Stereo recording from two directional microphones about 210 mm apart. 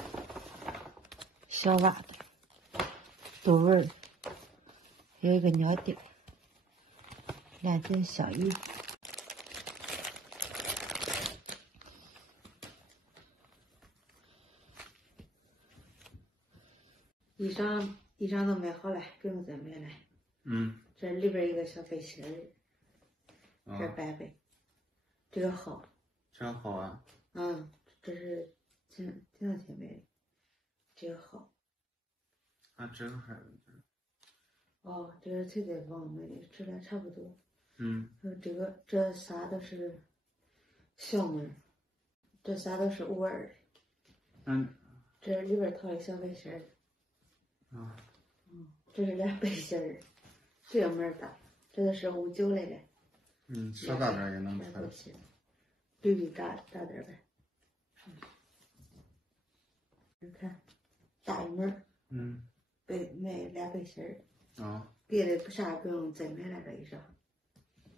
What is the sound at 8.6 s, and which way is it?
Crumpling, centre (ahead or behind).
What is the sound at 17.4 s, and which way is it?
Speech, centre (ahead or behind).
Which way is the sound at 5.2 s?
40° right (ahead or behind).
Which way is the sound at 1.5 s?
30° right (ahead or behind).